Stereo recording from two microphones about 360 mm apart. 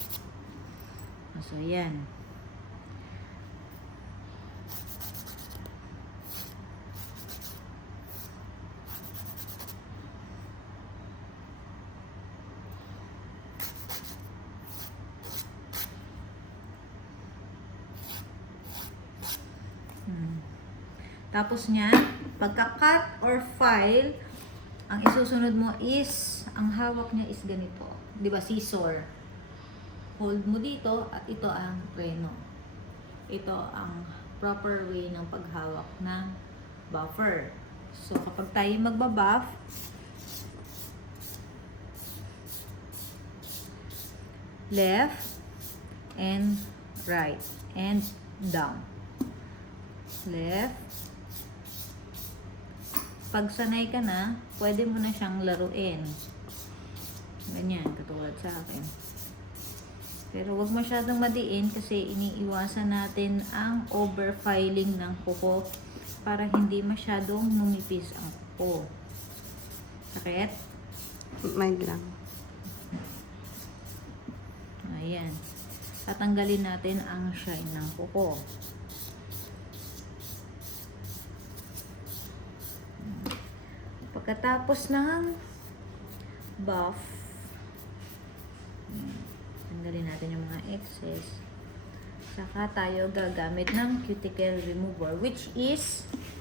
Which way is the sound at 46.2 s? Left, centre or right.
Right.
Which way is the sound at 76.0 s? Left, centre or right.
Right.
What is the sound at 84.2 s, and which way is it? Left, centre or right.
A woman's voice, right.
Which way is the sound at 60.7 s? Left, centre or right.
Right.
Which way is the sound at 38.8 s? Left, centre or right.
Right.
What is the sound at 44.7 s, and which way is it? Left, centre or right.
A woman's voice, right.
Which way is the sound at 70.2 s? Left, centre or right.
Right.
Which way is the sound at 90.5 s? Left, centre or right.
Right.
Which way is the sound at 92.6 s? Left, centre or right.
Right.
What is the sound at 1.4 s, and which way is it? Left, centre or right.
Speech, right.